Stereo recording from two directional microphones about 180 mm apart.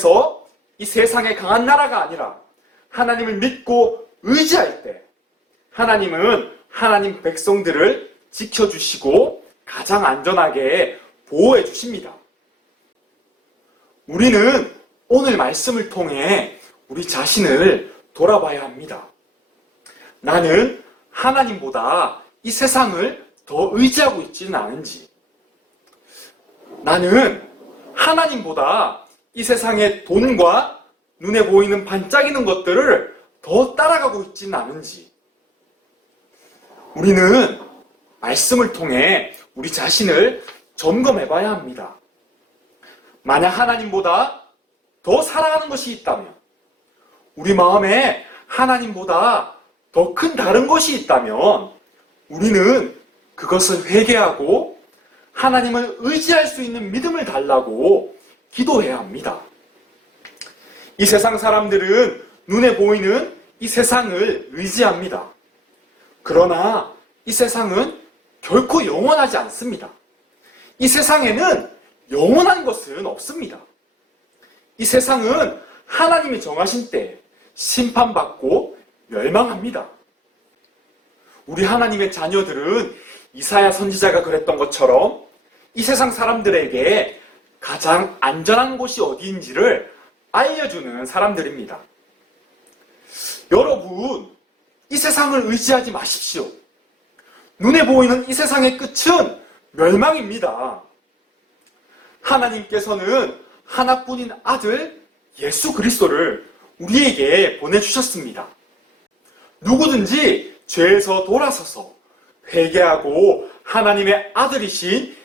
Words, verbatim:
이 세상의 강한 나라가 아니라 하나님을 믿고 의지할 때 하나님은 하나님 백성들을 지켜주시고 가장 안전하게 보호해 주십니다. 우리는 오늘 말씀을 통해 우리 자신을 돌아봐야 합니다. 나는 하나님보다 이 세상을 더 의지하고 있지는 않은지, 나는 하나님보다 이 세상의 돈과 눈에 보이는 반짝이는 것들을 더 따라가고 있지는 않은지, 우리는 말씀을 통해 우리 자신을 점검해 봐야 합니다. 만약 하나님보다 더 사랑하는 것이 있다면, 우리 마음에 하나님보다 더 큰 다른 것이 있다면 우리는 그것을 회개하고 하나님을 의지할 수 있는 믿음을 달라고 기도해야 합니다. 이 세상 사람들은 눈에 보이는 이 세상을 의지합니다. 그러나 이 세상은 결코 영원하지 않습니다. 이 세상에는 영원한 것은 없습니다. 이 세상은 하나님이 정하신 때에 심판받고 멸망합니다. 우리 하나님의 자녀들은 이사야 선지자가 그랬던 것처럼 이 세상 사람들에게 가장 안전한 곳이 어디인지를 알려주는 사람들입니다. 여러분, 이 세상을 의지하지 마십시오. 눈에 보이는 이 세상의 끝은 멸망입니다. 하나님께서는 하나뿐인 아들 예수 그리스도를 우리에게 보내주셨습니다. 누구든지 죄에서 돌아서서 회개하고 하나님의 아들이신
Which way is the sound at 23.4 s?
10° left (ahead or behind).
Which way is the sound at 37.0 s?
15° left (ahead or behind).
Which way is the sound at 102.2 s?
15° left (ahead or behind).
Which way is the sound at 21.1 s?
15° left (ahead or behind).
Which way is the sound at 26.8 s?
10° left (ahead or behind).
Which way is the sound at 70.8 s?
15° left (ahead or behind).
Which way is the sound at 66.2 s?
15° left (ahead or behind).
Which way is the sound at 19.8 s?
10° left (ahead or behind).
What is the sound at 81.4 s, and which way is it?
Speech, 15° left (ahead or behind).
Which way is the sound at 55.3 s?
10° left (ahead or behind).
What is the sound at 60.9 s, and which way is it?
Speech, 15° left (ahead or behind).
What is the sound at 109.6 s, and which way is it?
Speech, 15° left (ahead or behind).